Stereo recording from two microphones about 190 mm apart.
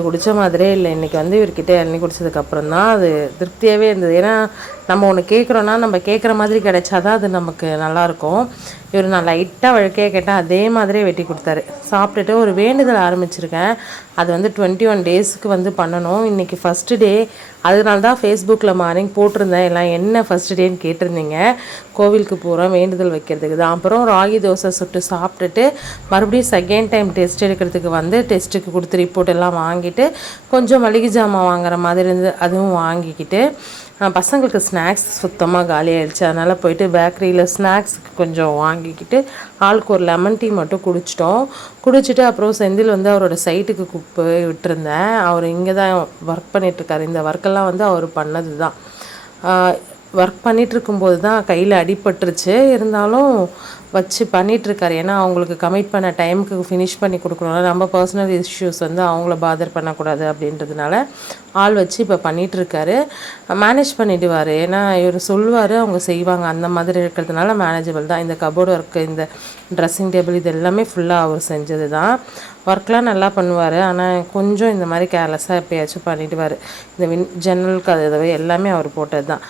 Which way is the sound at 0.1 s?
5° right (ahead or behind).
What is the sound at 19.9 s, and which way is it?
A woman's voice, centre (ahead or behind).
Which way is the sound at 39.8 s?
5° right (ahead or behind).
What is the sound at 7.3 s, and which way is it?
A woman's voice, 5° right (ahead or behind).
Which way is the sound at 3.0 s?
10° right (ahead or behind).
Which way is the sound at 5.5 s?
Centre (ahead or behind).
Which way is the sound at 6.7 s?
10° left (ahead or behind).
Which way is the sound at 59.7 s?
Centre (ahead or behind).